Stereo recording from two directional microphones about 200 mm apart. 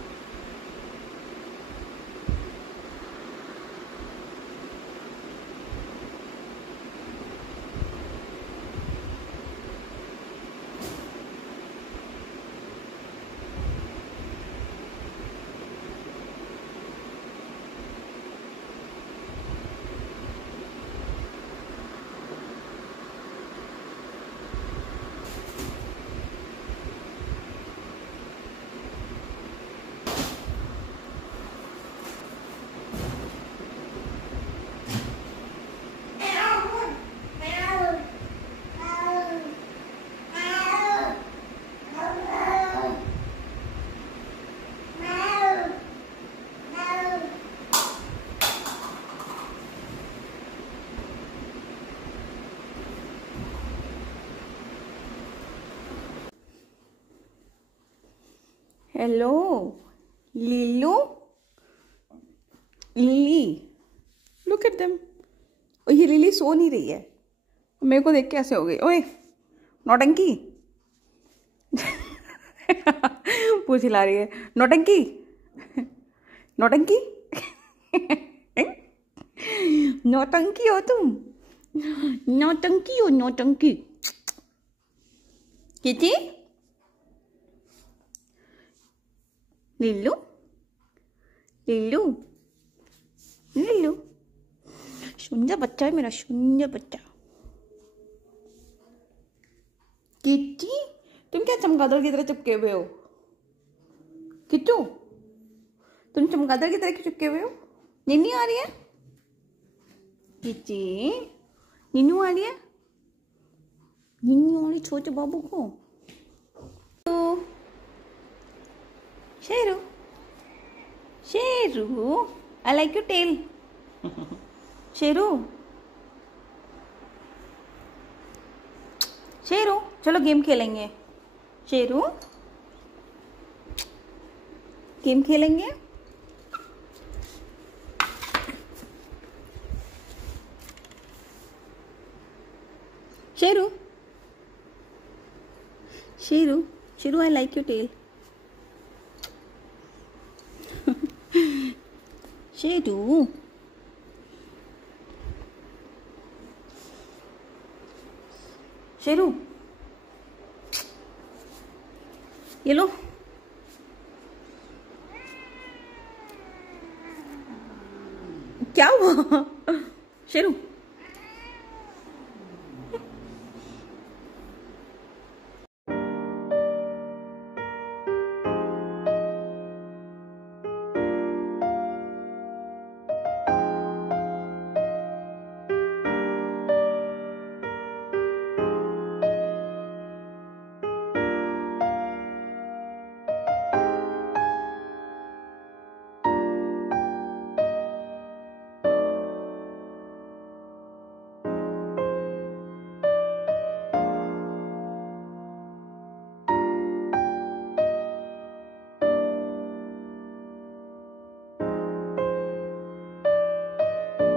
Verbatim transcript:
Hello, Lilu, Lily. Look at them. और ये lily सो नहीं रही है, मेरे को देख के ऐसे हो गई, ओए नौटंकी पूछ हिला रही है, नौटंकी नौटंकी नौटंकी हो तुम, नौटंकी हो नौटंकी। किटी लिल्लू लिल्लू लिल्लू सुंदर बच्चा है मेरा, सुंदर बच्चा। किट्टी तुम क्या चमगादड़ की तरह चिपके हुए हो? किट्टू तुम चमगादड़ की तरह चिपके हुए हो? नीनी आ रही है? किट्टी नीनू आ रही है? नीनी आ रही छोटे बाबू को। तो Sheru Sheru I like your tell. Sheru Sheru चलो गेम खेलेंगे। शेरू गेम खेलेंगे। Sheru Sheru Sheru I like your tell. Sheru Sheru ये लो। क्या हुआ शेरू?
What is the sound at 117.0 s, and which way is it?
Speech, centre (ahead or behind).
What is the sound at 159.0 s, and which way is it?
A woman's voice, 10° left (ahead or behind).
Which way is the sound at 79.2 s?
15° left (ahead or behind).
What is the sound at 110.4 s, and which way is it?
Speech, centre (ahead or behind).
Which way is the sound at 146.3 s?
15° left (ahead or behind).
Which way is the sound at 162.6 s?
5° right (ahead or behind).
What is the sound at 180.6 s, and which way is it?
Music, centre (ahead or behind).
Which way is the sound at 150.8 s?
35° left (ahead or behind).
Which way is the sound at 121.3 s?
Centre (ahead or behind).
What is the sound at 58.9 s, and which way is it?
Speech, 5° right (ahead or behind).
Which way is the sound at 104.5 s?
20° right (ahead or behind).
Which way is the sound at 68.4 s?
15° left (ahead or behind).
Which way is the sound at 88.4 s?
10° left (ahead or behind).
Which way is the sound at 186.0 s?
Centre (ahead or behind).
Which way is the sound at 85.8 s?
Centre (ahead or behind).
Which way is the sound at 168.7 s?
10° left (ahead or behind).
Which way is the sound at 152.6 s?
20° left (ahead or behind).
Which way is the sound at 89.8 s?
Centre (ahead or behind).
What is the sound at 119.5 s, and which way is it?
A woman's voice, 5° left (ahead or behind).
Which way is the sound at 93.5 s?
5° right (ahead or behind).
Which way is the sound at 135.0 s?
15° left (ahead or behind).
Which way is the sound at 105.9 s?
10° right (ahead or behind).